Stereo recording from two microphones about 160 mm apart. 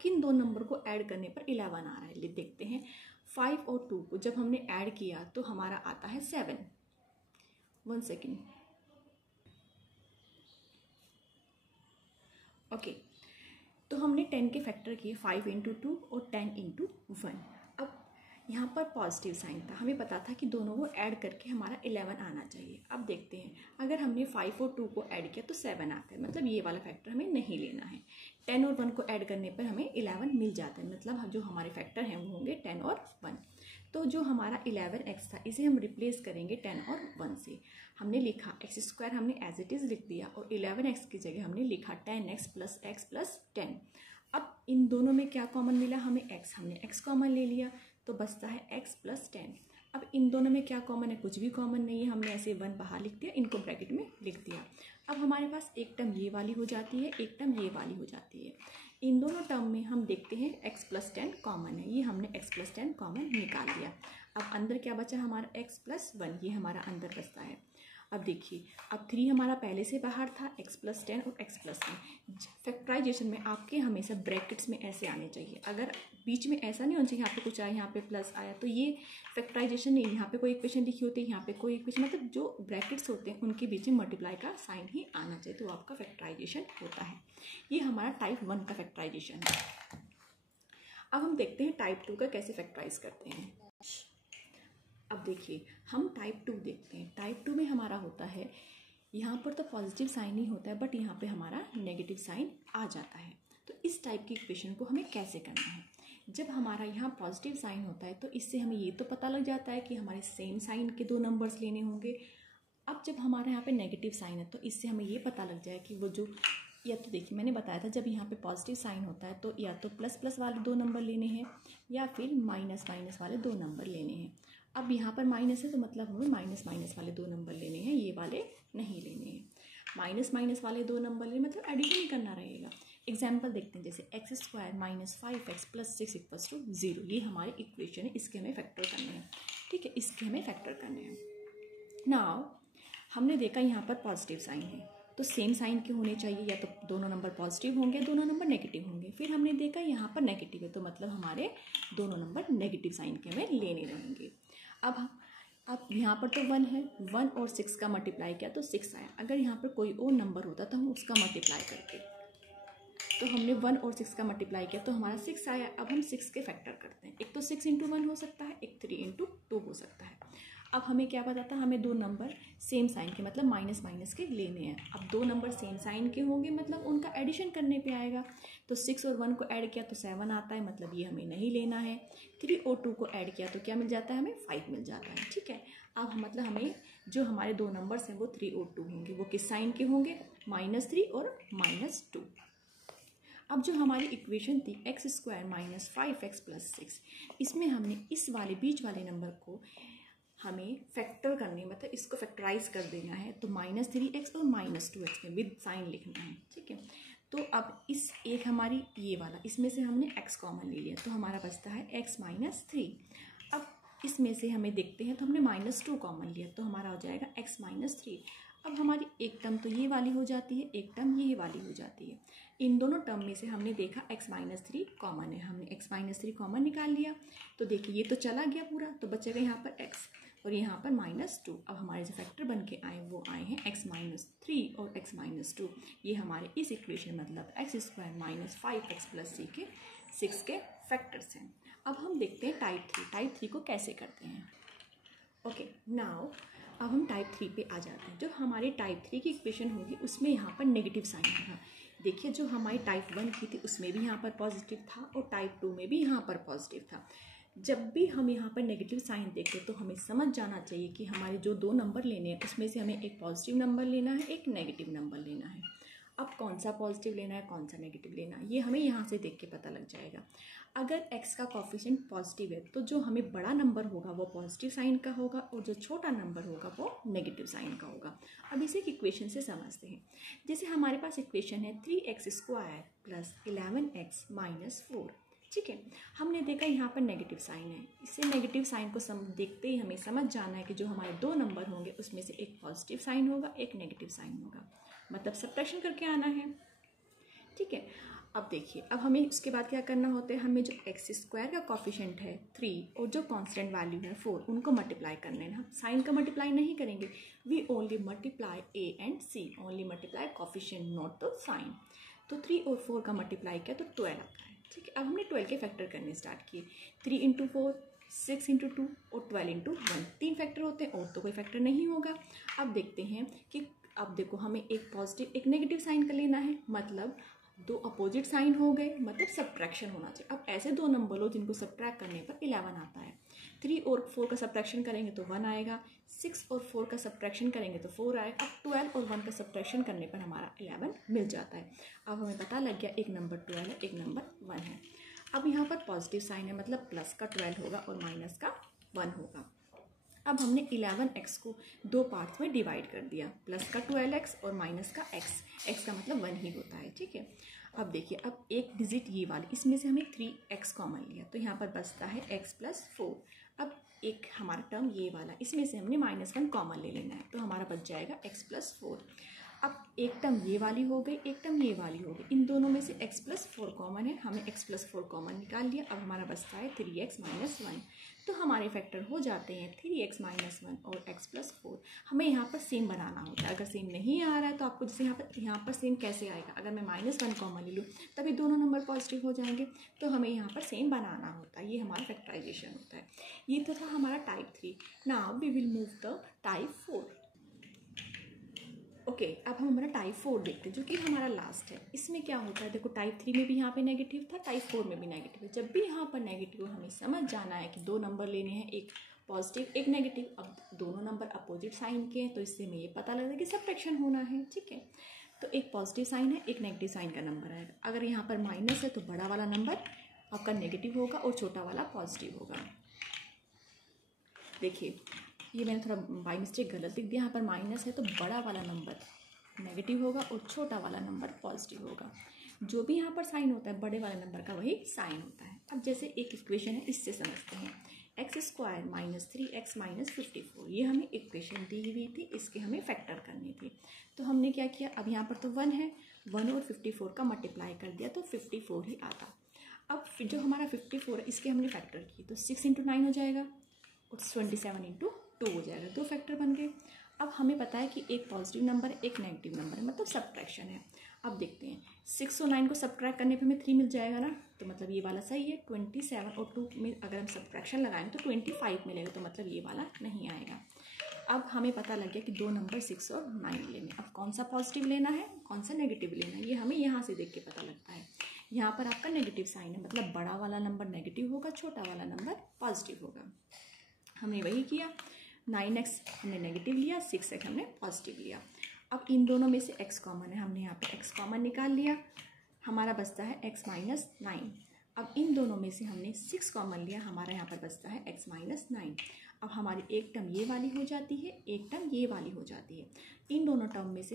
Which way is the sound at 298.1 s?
50° right (ahead or behind).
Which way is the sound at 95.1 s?
50° right (ahead or behind).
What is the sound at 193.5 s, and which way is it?
A woman's voice, 45° right (ahead or behind).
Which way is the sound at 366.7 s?
50° right (ahead or behind).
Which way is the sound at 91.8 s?
50° right (ahead or behind).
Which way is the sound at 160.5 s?
45° right (ahead or behind).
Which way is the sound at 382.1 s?
50° right (ahead or behind).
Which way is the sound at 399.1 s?
50° right (ahead or behind).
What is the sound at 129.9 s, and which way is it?
Speech, 50° right (ahead or behind).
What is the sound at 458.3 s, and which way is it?
A woman's voice, 45° right (ahead or behind).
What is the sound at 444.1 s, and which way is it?
Speech, 45° right (ahead or behind).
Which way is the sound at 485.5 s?
50° right (ahead or behind).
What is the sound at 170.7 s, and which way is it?
A woman's voice, 50° right (ahead or behind).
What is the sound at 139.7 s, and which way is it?
Speech, 45° right (ahead or behind).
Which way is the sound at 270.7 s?
50° right (ahead or behind).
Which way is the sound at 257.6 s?
50° right (ahead or behind).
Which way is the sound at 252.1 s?
50° right (ahead or behind).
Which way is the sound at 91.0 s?
50° right (ahead or behind).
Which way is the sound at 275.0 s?
50° right (ahead or behind).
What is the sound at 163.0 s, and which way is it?
Dishes, 60° right (ahead or behind).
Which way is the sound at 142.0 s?
45° right (ahead or behind).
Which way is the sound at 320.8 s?
50° right (ahead or behind).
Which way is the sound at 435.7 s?
50° right (ahead or behind).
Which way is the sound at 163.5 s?
45° right (ahead or behind).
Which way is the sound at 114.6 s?
45° right (ahead or behind).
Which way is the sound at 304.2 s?
35° right (ahead or behind).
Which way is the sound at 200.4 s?
50° right (ahead or behind).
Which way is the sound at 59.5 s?
50° right (ahead or behind).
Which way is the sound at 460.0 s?
45° right (ahead or behind).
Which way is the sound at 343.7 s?
45° right (ahead or behind).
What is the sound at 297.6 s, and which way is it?
A woman's voice, 50° right (ahead or behind).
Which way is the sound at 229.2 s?
55° right (ahead or behind).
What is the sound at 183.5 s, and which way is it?
A woman's voice, 50° right (ahead or behind).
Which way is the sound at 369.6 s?
50° right (ahead or behind).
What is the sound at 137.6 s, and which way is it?
Speech, 50° right (ahead or behind).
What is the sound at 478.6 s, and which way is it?
Speech, 50° right (ahead or behind).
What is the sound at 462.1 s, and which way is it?
Speech, 50° right (ahead or behind).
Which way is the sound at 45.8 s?
50° right (ahead or behind).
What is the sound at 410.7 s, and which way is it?
A woman's voice, 45° right (ahead or behind).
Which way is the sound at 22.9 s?
50° right (ahead or behind).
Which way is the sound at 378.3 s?
50° right (ahead or behind).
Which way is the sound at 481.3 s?
45° right (ahead or behind).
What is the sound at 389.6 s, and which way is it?
A woman's voice, 50° right (ahead or behind).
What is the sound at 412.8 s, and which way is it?
A woman's voice, 50° right (ahead or behind).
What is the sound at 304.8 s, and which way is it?
A woman's voice, 55° right (ahead or behind).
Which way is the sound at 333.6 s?
50° right (ahead or behind).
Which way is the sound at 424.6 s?
50° right (ahead or behind).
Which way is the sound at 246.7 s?
50° right (ahead or behind).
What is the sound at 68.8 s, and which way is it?
A woman's voice, 50° right (ahead or behind).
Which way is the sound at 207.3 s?
50° right (ahead or behind).